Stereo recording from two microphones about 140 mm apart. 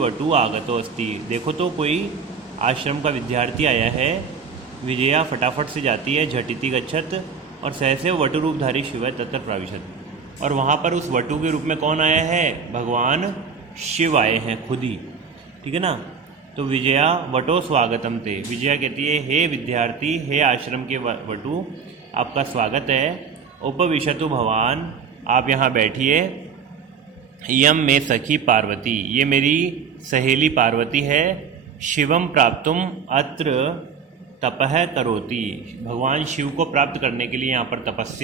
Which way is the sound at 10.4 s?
60° right (ahead or behind).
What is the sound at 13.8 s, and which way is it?
A man's voice, 50° right (ahead or behind).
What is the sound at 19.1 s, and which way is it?
A man's voice, 55° right (ahead or behind).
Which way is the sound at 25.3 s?
65° right (ahead or behind).